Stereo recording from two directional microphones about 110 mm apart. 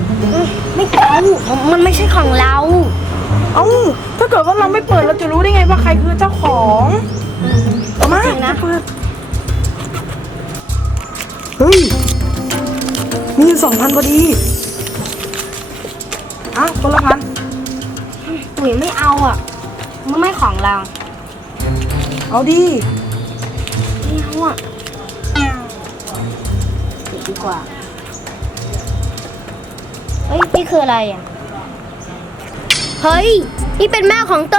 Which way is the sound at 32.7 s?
Centre (ahead or behind).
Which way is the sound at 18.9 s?
15° right (ahead or behind).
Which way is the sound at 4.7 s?
Centre (ahead or behind).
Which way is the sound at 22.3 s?
20° left (ahead or behind).